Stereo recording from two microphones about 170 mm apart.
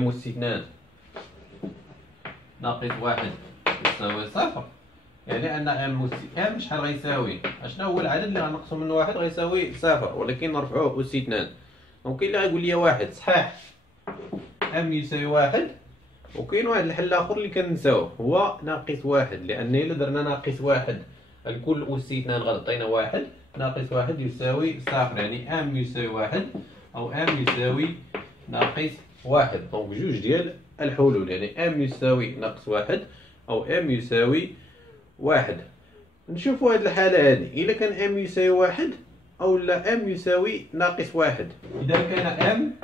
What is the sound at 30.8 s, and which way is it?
Speech, 5° left (ahead or behind).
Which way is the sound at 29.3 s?
20° left (ahead or behind).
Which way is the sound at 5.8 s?
20° left (ahead or behind).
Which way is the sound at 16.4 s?
20° left (ahead or behind).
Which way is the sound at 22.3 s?
25° left (ahead or behind).